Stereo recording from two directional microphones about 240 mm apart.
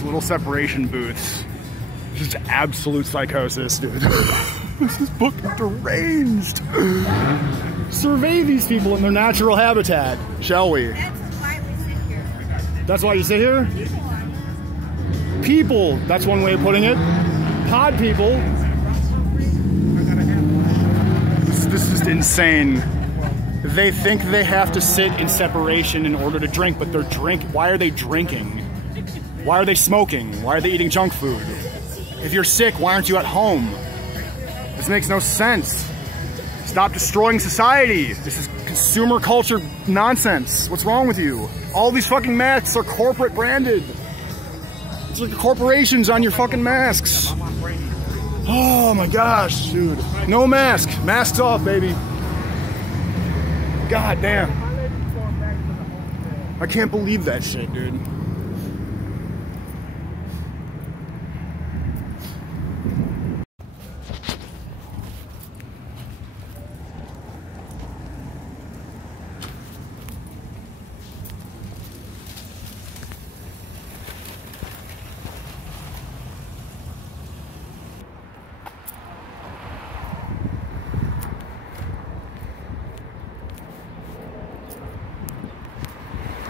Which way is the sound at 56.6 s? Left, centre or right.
Centre.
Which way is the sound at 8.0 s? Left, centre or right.
Right.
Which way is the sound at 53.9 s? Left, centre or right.
Centre.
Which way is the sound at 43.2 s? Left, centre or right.
Centre.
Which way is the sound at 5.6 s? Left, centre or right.
Centre.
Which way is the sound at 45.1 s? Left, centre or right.
Right.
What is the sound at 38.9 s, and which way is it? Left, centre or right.
Speech, centre.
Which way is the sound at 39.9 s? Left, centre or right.
Centre.